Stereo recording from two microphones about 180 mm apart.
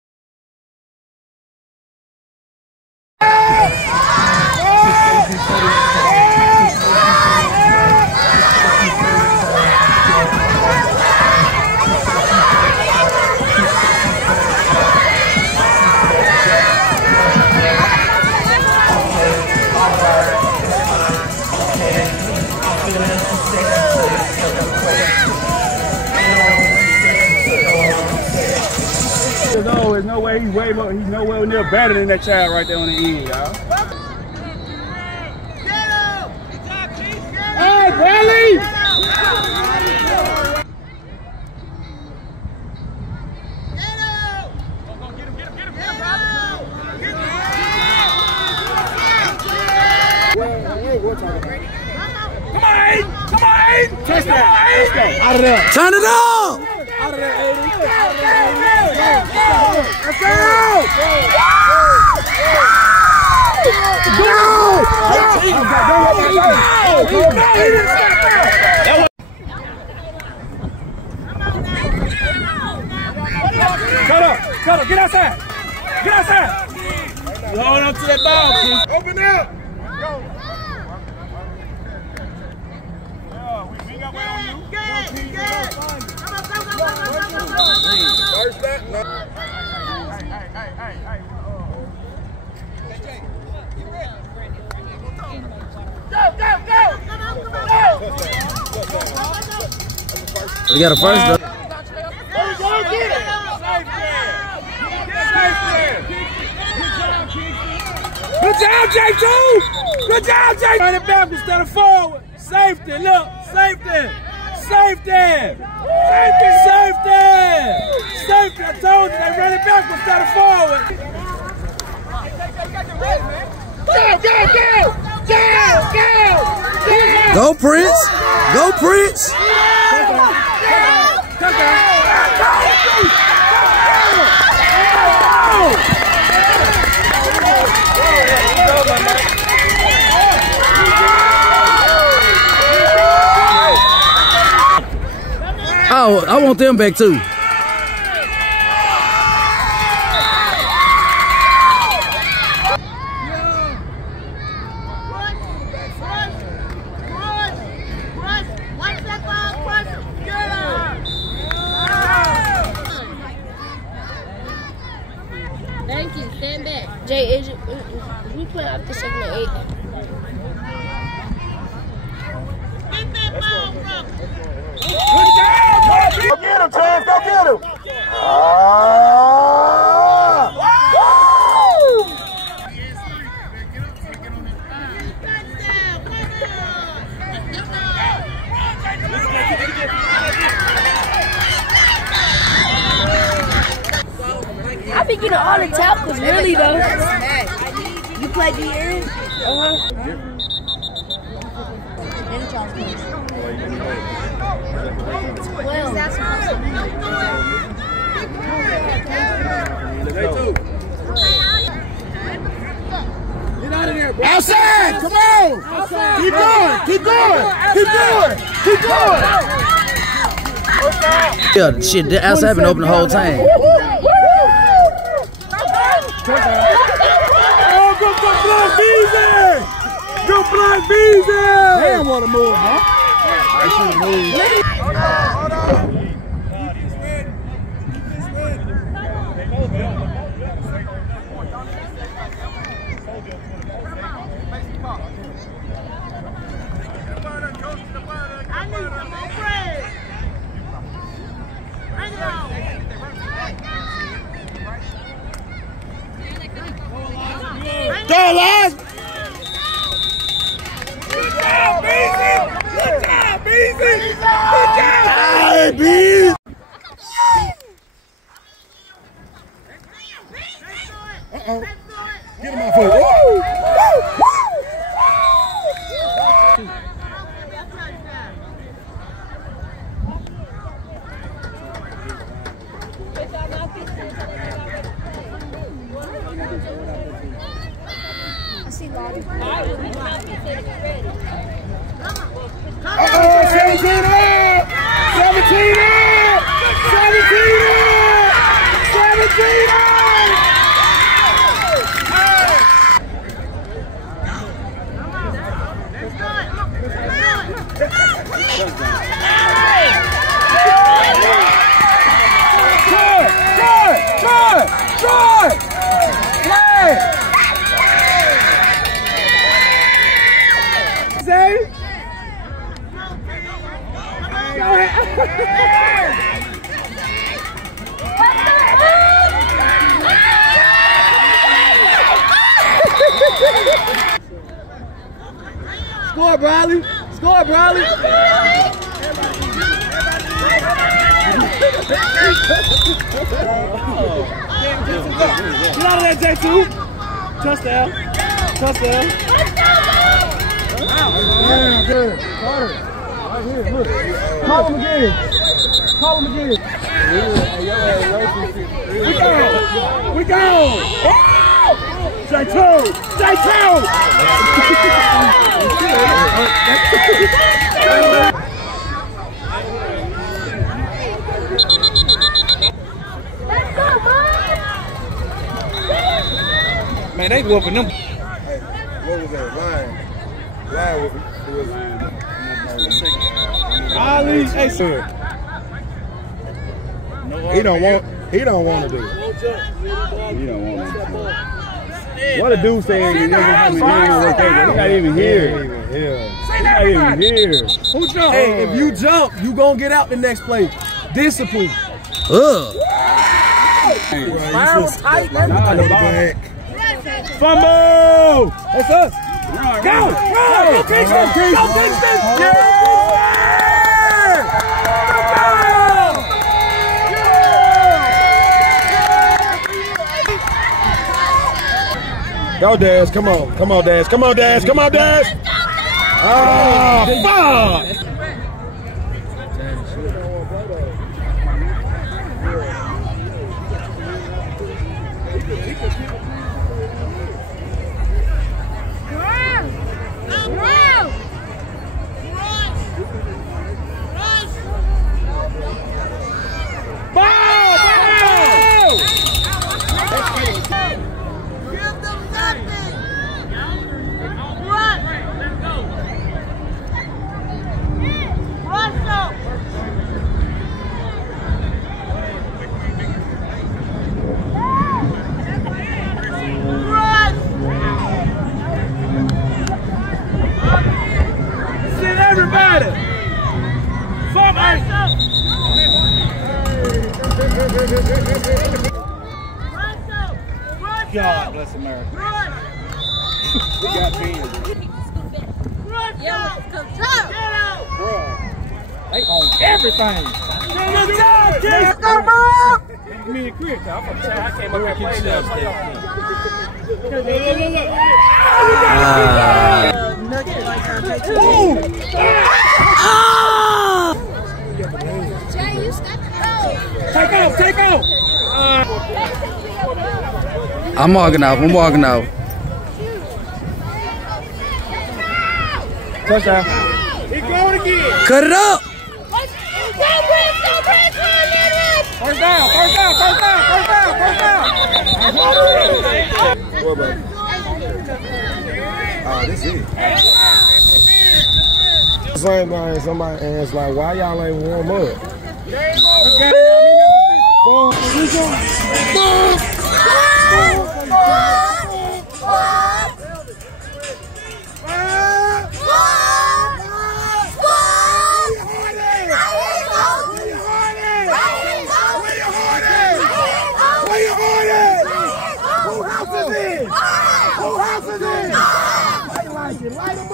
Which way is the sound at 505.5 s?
60° left (ahead or behind).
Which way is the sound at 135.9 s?
55° right (ahead or behind).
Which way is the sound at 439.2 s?
65° left (ahead or behind).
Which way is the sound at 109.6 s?
35° left (ahead or behind).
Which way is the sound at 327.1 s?
65° left (ahead or behind).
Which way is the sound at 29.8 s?
25° left (ahead or behind).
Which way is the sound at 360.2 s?
60° left (ahead or behind).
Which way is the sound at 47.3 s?
65° left (ahead or behind).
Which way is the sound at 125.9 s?
60° right (ahead or behind).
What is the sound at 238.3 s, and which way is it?
Vehicle, 45° left (ahead or behind).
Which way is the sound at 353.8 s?
60° left (ahead or behind).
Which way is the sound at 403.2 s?
45° left (ahead or behind).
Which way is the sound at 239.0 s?
45° left (ahead or behind).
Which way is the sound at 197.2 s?
60° left (ahead or behind).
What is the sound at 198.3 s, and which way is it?
Speech, 50° left (ahead or behind).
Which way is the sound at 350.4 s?
55° left (ahead or behind).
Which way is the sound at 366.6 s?
55° left (ahead or behind).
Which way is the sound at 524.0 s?
30° right (ahead or behind).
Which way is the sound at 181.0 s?
30° left (ahead or behind).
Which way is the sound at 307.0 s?
25° left (ahead or behind).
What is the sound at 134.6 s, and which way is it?
Run, 50° right (ahead or behind).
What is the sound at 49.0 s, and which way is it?
Run, 65° left (ahead or behind).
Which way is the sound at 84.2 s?
5° left (ahead or behind).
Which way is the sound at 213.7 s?
60° right (ahead or behind).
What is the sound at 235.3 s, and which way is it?
Speech, centre (ahead or behind).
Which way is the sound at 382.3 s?
60° left (ahead or behind).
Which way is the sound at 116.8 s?
60° right (ahead or behind).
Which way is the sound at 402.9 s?
70° left (ahead or behind).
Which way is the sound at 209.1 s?
70° left (ahead or behind).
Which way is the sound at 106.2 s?
30° left (ahead or behind).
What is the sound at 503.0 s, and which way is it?
Screaming, 5° right (ahead or behind).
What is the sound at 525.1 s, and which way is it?
Speech, 50° right (ahead or behind).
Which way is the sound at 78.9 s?
65° left (ahead or behind).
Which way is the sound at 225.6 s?
35° right (ahead or behind).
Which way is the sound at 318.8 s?
80° left.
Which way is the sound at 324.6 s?
60° right (ahead or behind).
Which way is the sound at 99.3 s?
25° right (ahead or behind).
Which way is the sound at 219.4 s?
60° right (ahead or behind).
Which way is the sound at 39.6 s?
60° left (ahead or behind).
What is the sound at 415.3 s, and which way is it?
Run, 15° left (ahead or behind).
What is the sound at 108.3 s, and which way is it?
Speech, 60° left (ahead or behind).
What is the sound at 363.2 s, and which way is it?
Speech, 50° left (ahead or behind).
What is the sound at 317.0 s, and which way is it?
Music, 65° left (ahead or behind).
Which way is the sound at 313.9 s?
60° left (ahead or behind).